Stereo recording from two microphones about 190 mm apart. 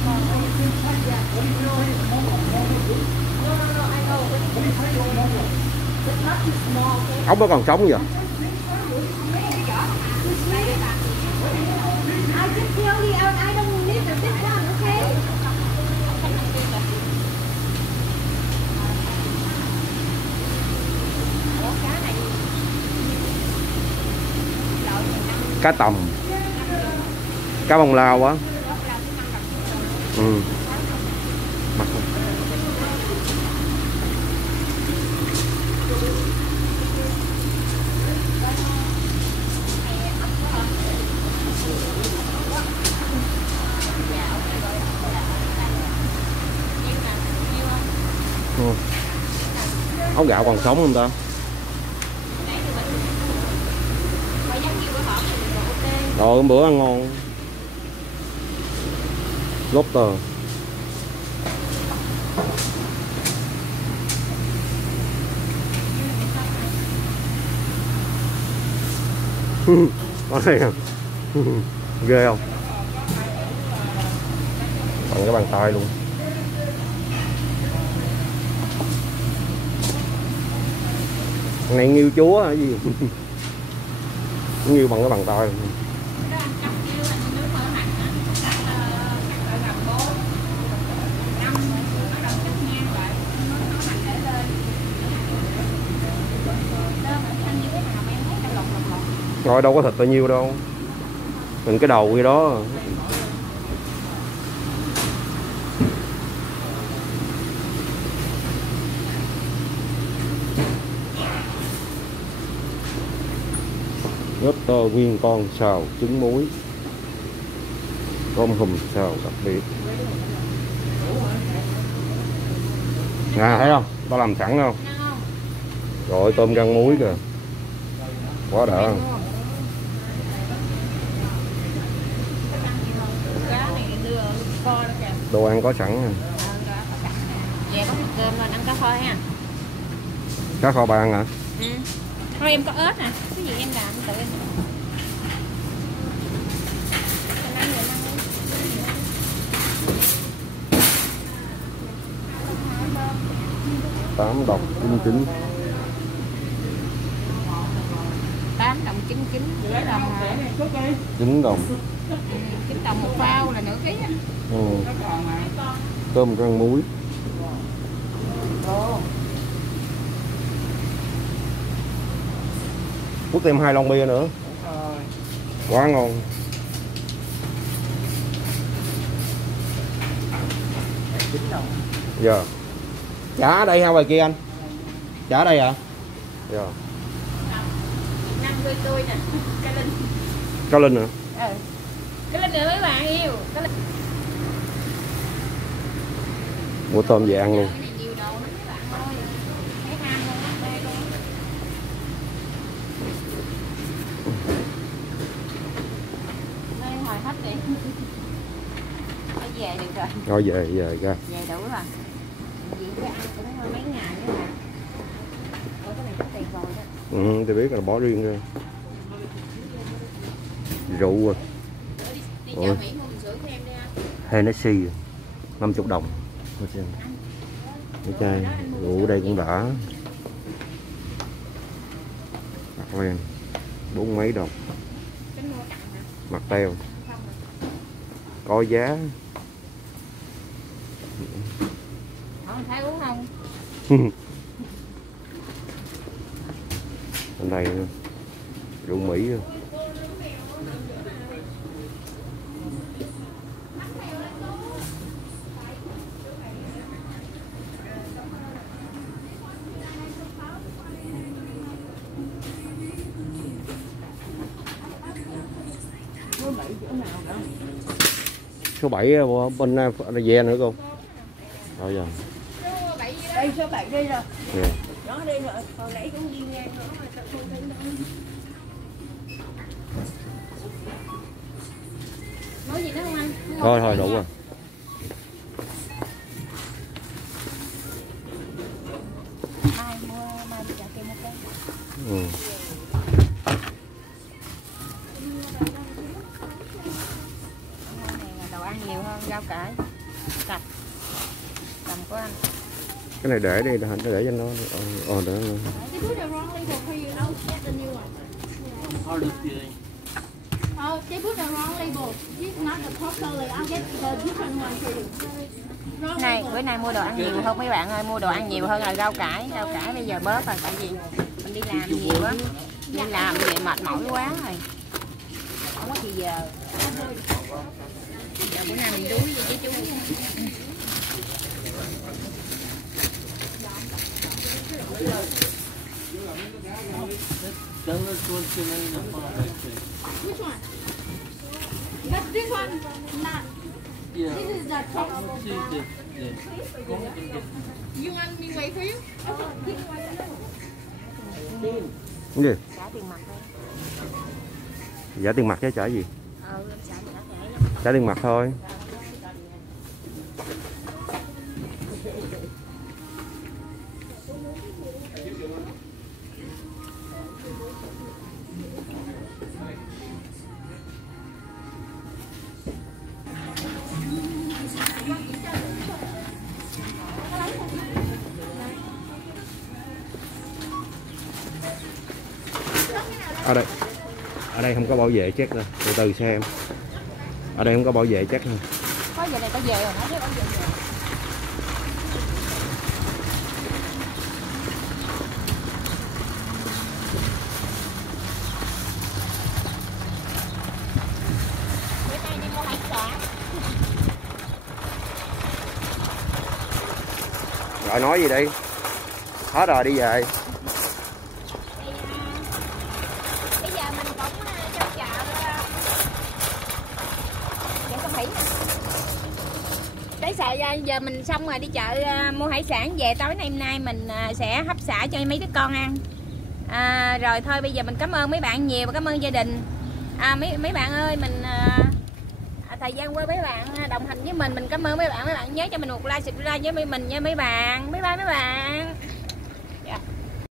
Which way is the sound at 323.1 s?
Centre (ahead or behind).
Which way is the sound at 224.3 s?
10° left (ahead or behind).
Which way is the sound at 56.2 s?
30° right (ahead or behind).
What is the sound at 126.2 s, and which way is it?
Speech, 10° left (ahead or behind).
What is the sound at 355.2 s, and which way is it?
Speech, 10° left (ahead or behind).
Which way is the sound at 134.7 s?
45° right (ahead or behind).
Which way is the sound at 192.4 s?
20° right (ahead or behind).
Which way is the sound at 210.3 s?
25° left (ahead or behind).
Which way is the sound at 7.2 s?
15° left (ahead or behind).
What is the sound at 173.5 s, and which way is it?
Speech, 15° right (ahead or behind).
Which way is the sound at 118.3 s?
10° left (ahead or behind).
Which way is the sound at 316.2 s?
15° right (ahead or behind).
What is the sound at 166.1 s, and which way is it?
Speech, 20° right (ahead or behind).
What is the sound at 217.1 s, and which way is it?
Speech, 35° left (ahead or behind).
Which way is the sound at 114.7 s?
35° left (ahead or behind).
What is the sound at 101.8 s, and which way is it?
Speech, centre (ahead or behind).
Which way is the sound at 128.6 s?
5° left (ahead or behind).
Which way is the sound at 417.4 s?
10° left (ahead or behind).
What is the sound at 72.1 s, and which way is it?
Speech, 10° left (ahead or behind).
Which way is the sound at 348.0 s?
60° left (ahead or behind).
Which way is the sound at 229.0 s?
20° left (ahead or behind).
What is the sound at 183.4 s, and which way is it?
Speech, 20° right (ahead or behind).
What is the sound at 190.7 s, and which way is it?
Speech, centre (ahead or behind).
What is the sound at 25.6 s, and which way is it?
Speech, 5° left (ahead or behind).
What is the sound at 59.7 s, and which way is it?
Speech, 20° right (ahead or behind).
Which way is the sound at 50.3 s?
35° right (ahead or behind).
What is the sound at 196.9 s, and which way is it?
Speech, 10° left (ahead or behind).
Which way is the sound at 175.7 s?
5° right (ahead or behind).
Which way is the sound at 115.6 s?
20° left (ahead or behind).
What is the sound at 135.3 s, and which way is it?
Speech, 10° left (ahead or behind).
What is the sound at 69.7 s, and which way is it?
Speech, 20° left (ahead or behind).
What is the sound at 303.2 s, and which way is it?
Speech, 10° left (ahead or behind).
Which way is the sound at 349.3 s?
55° left (ahead or behind).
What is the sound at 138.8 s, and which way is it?
Speech, 40° right (ahead or behind).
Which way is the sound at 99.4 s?
10° left (ahead or behind).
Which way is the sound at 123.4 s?
Centre (ahead or behind).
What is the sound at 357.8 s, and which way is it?
Speech, centre (ahead or behind).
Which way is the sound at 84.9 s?
20° left (ahead or behind).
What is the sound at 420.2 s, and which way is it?
A woman's voice, 10° left (ahead or behind).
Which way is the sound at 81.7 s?
15° left (ahead or behind).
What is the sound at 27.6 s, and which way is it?
Speech, 5° left (ahead or behind).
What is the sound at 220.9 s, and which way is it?
Speech, 10° left (ahead or behind).